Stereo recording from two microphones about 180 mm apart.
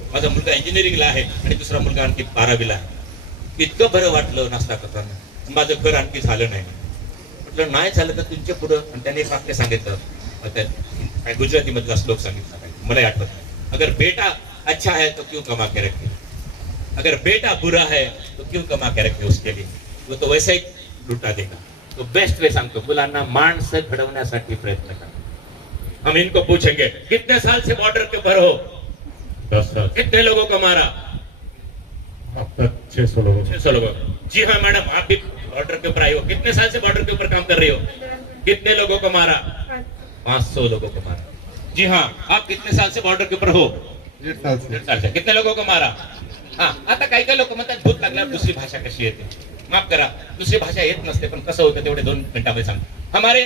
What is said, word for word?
माझा मुलगा इंजिनिअरिंगला आहे आणि दुसरा मुलगा आणखी बारावीला आहे. इतकं बरं वाटलं नाश्ता करताना. माझं घर आणखी झालं नाही. म्हटलं नाही झालं तर तुमच्या पुढं. आणि त्याने एक वाक्य सांगितलं, काय गुजराती मधला श्लोक सांगितला, मला आठवत नाही. अगर बेटा अच्छा है तो क्यों कमा के रखे, अगर बेटा बुरा है तो क्यों कमा के रखे उसके लिए, वो तो वैसा ही लुटा देगा. तो बेस्ट वे सांगतो, मुलांना माणसं घडवण्यासाठी प्रयत्न करा. हम इनको पूछेंगे कितने साल से बॉर्डर के ऊपर हो, दस साल. कितने लोगों को मारा, अब तक छह सौ लोगों छह सौ लोगों जी हाँ मैडम, आप भी बॉर्डर के ऊपर आई हो. कितने साल से बॉर्डर के ऊपर काम कर रही हो, कितने लोगों को मारा, पांच सौ लोगों को मारा. जी हाँ, आप कितने साल से बॉर्डर के ऊपर हो, डेढ़ साल से. डेढ़ साल से. कितने लोगों को मारा. हाँ, आता काही काही लोक म्हणतात भूत लागल्यावर दुसरी भाषा कशी येते. माफ करा, दुसरी भाषा येत नसते, पण कसं होतं तेवढे दोन मिनिटांमध्ये सांग. हमारे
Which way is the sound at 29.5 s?
50° right (ahead or behind).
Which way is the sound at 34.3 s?
50° right (ahead or behind).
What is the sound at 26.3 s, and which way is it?
A man's voice, 50° right (ahead or behind).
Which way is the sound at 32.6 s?
50° right (ahead or behind).